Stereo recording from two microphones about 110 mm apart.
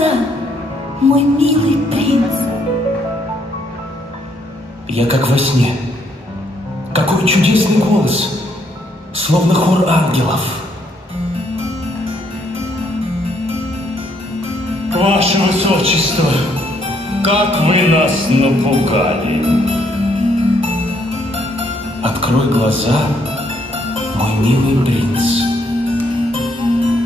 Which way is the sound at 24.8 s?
55° right (ahead or behind).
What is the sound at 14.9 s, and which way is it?
Speech, 65° right (ahead or behind).